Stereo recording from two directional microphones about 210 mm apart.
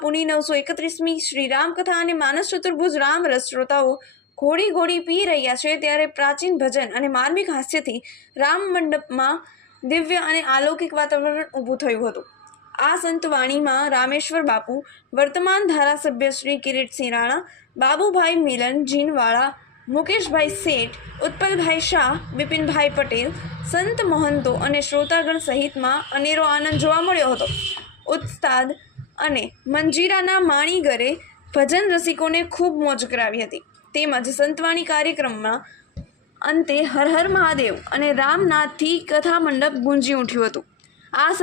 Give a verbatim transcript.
પુની નવસો એકત્રીસમી શ્રી રામકથા અને માનસ ચતુર્ભુજ રામ રસ શ્રોતાઓ ઘોડી ઘોડી પી રહ્યા છે ત્યારે પ્રાચીન ભજન અને માર્મિક હાસ્યથી રામ મંડપમાં દિવ્ય અને અલૌકિક વાતાવરણ ઊભું થયું હતું. આ સંતવાણીમાં રામેશ્વર બાપુ, વર્તમાન ધારાસભ્ય શ્રી કિરીટસિંહ રાણા, બાબુભાઈ મિલન જીનવાળા, મુકેશભાઈ શેઠ, ઉત્પલભાઈ શાહ, બિપિનભાઈ પટેલ, સંત મહંતો અને શ્રોતાગણ સહિતમાં અનેરો આનંદ જોવા મળ્યો હતો. ઉસ્તાદ અને મંજીરાના માણીગરે ભજન રસિકોને ખૂબ મોજ કરાવી હતી. તેમજ સંતવાણી કાર્યક્રમમાં અંતે હર હર મહાદેવ અને રામનાથથી કથા મંડપ ગુંજી ઉઠ્યું હતું. આ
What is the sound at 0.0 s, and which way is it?
A woman's voice, 50° left (ahead or behind).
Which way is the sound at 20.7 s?
55° left (ahead or behind).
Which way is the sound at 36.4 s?
65° left (ahead or behind).